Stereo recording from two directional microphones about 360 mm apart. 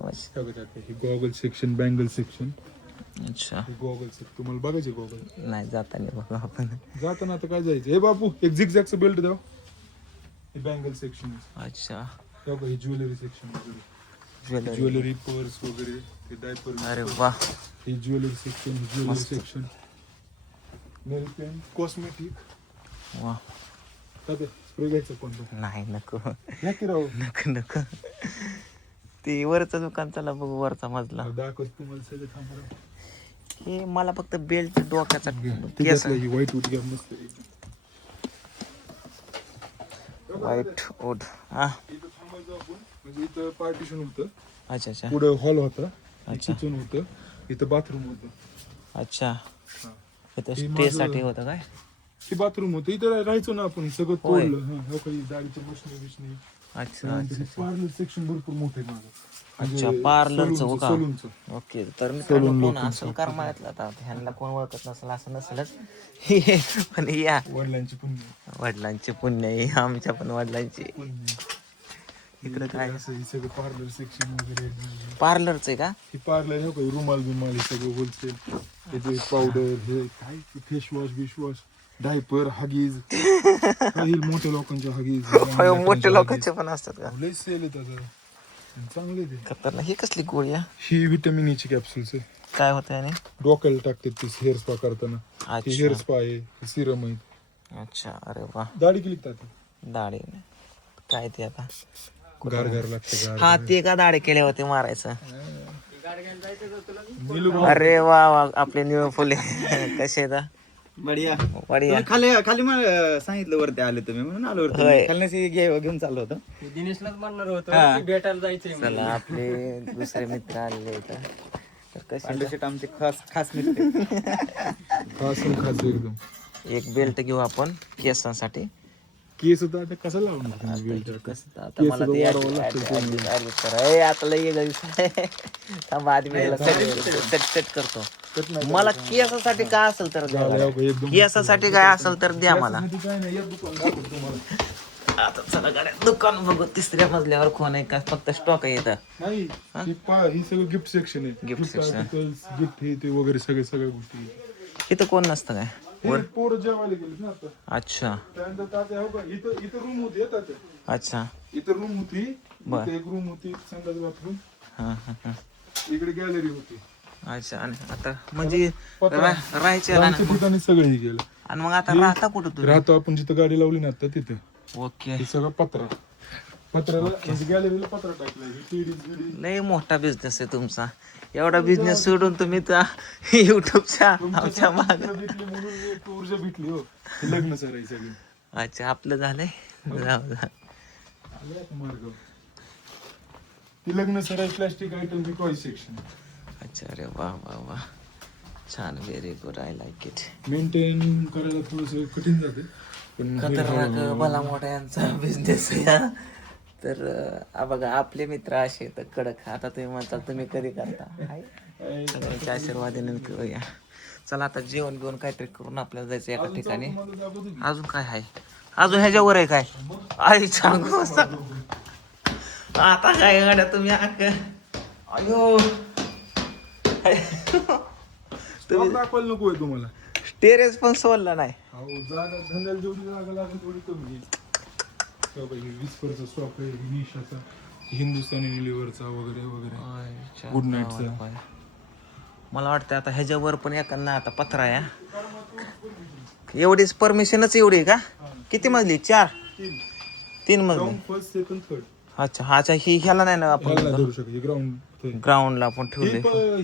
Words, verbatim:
Goggle section, bangle section. अच्छा goggle section तुम्हाला बघायचे? गॉगल नाही जाताना बघू आपण. जाताना आता काय जायचं? हे बापू एक झिगझॅगचं बेल्ट द्या. हे बँगल सेक्शन. अच्छा हे ज्वेलरी सेक्शन वगैरे, ज्वेलरी पर्स वगैरे, ते डायपर. अरे वाह. हे ज्वेलरी सेक्शन, ज्वेलरी सेक्शन, नेल पेन, कॉस्मेटिक. वाह. काय स्प्रे घ्यायचं कोणतं? नाही नको घ्या की राव. नको नको ते वरचं दुकान चला बघू, वरचा मजला दाखवत तुम्हाला सगळं. थांबा हे मला फक्त बेल्ट डोक्याचा केस व्हाईट वूड घ्या मस्त. White wood. हा म्हणजे इथं पार्टिशन होतं. अच्छा अच्छा. पुढे हॉल होता, किचन होतं, इथं बाथरूम होतं. अच्छा इथं स्टे साठी होतं काय? ते बाथरूम होतं, इथं राहायचो ना आपण. सगळं तोडलं. हो काही दाढीच्या मशनी बिशनी. अच्छा पार्लर सेक्शन भरपूर मोठं आहे माझं. अच्छा पार्लरचं हो का? ओके. तर मित्रांनो कोण असेल कार मागितलं आता ह्यांना कोण ओळखत नसेल असं नसेलच पण या वडिलांची पुण्य, वडिलांची पुण्य आहे, आमच्या पण वडिलांची. इकडे काय सगळं पार्लर सेक्शन वगैरे. पार्लरच आहे का? हे पार्लर हो का? रुमाल बिमाल सगळं होलसेल. हे पावडर, हे काय फेसवॉश बिशवॉश, डायपर, हगीज. मोठ्या लोकांच्या हगीज, मोठ्या लोकांचे पण असतात का? लय सेल आहे त्याचं, चांगले ते. खतरनाक. ही कसली गोळी आहे? ही विटामिन ई ची कॅप्सूल्स आहे. काय होतं याने? डोक्याला टाकतात ते हेअर स्पा करताना. हेअर स्पा आहे, सिरम आहे. अच्छा अरे वा. दाढी केली का? दाढी काय ते आता गार गार लागते. हा ते का दाढी केले होते मारायचं. अरे वा वा. आपले निळू फुले कसे आहेत? बढिया बढिया. खाली खाली मग सांगितलं वरती आले तुम्ही म्हणून आलो वरती. खालण्याची घेऊन चाललो होतो. दिनेशलाच म्हणणार होतं भेटायला जायचंय. चला आपले दुसरे मित्र आलेले इथं. तर कसे आमचे खास खास मित्र. खास खास एकदम. एक बेल्ट घेऊ आपण केसांसाठी. केस होता आता कसं लावणार? कसं आता मला ते आता लई थांबा आदमी सेट सेट करतो. मला केसासाठी काय असेल तर द्या. केसासाठी काय असेल तर द्या मला. आता चला गाड्या दुकान बघू. तिसऱ्या मजल्यावर कोण आहे का? फक्त स्टॉक आहे इथं. नाही हे सगळं गिफ्ट सेक्शन आहे. गिफ्ट सेक्शन, गिफ्ट हे ते वगैरे सगळे सगळ्या गोष्टी. इथं कोण नसतं काय? पोरं जेवायला गेलेत ना आता. अच्छा त्यानंतर तात्या हो का? इथं इथं रूम होती तात्या. अच्छा इथं रूम होती, एक रूम होती, संडास बाथरूम. हा हा. इकडे गॅलरी होती. अच्छा. आणि आता म्हणजे राहायचे ठिकाणी सगळे गेलं. आणि मग आता राहता कुठं तू? राहतो आपण जिथं गाडी लावली ना आता तिथे. ओके. हे सगळं पत्रा पत्राला म्हणजे गॅलरीला पत्रा टाकलाय. लय मोठा बिझनेस आहे तुमचा. एवढा बिझनेस सोडून तुम्ही त्या युट्यूबच्या आमच्या मागे ऊर्जा भेटली. हो लग्न सराई सगळं. अच्छा आपलं झालंय. मार्ग लग्न सराई प्लास्टिक आयटम टॉय सेक्शन. अच्छा अरे वा वा वा. छान. Very good. I like it. Maintain करायला थोडंसं कठीण जाते पण खतरनाक भला मोठा यांचा बिझनेस आहे. तर बघा आपले मित्र असे तर कडक. आता तुम्ही म्हणता तुम्ही कधी करता? सगळ्यांच्या आशीर्वादाने करूया. चला आता जेवण बिवण काहीतरी करून आपल्याला जायचं एका ठिकाणी. अजून काय आहे? अजून ह्याच्यावर आहे काय? आई सांगू आता काय गाड्या तुम्ही? अयो तुम्हाला टेरेस पण सोडला नाही. हिंदुस्थानी लिव्हरचा वगैरे वगैरे गुड नाईटचा. मला वाटतं आता ह्याच्यावर पण एकांना आता पत्रा आहे. एवढीच परमिशनच एवढी का? किती मजली? चार तीन मजली. First second third. अच्छा अच्छा. ही ह्याला नाही ना आपण ग्राउंड ग्राउंडला आपण ठेवले.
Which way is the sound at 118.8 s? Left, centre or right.
Left.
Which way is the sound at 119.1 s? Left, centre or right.
Centre.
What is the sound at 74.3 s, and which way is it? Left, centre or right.
Speech, centre.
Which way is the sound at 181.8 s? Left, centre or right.
Left.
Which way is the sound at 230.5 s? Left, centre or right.
Centre.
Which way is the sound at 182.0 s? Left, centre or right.
Centre.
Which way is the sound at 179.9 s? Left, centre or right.
Centre.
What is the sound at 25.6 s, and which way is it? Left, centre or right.
Speech, centre.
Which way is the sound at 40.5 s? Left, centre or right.
Centre.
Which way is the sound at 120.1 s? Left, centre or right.
Right.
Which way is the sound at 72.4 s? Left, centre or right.
Centre.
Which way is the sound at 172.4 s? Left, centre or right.
Centre.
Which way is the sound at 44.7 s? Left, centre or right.
Centre.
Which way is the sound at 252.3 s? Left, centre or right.
Centre.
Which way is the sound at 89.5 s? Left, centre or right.
Centre.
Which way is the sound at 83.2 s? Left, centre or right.
Centre.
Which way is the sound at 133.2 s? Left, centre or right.
Centre.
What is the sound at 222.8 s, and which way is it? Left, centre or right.
Speech, left.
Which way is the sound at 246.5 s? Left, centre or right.
Centre.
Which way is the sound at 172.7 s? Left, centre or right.
Left.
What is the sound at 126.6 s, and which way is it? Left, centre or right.
Speech, centre.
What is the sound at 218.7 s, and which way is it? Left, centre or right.
Speech, centre.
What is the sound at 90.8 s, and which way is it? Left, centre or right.
Speech, left.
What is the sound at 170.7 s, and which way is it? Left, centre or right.
Speech, left.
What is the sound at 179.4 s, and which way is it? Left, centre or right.
Speech, centre.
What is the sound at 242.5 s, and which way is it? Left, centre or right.
Speech, centre.